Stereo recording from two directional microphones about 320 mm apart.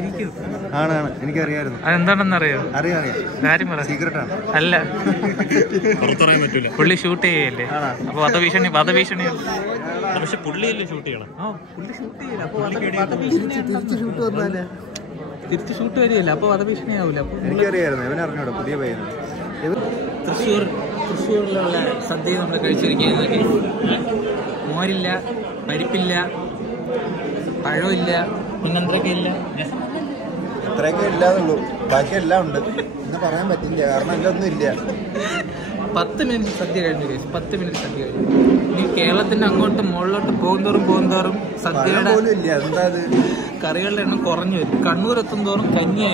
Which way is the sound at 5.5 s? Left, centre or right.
Left.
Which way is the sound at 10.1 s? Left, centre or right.
Left.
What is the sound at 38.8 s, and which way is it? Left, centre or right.
Speech, centre.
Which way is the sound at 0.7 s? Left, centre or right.
Centre.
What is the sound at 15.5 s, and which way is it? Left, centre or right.
A man's voice, centre.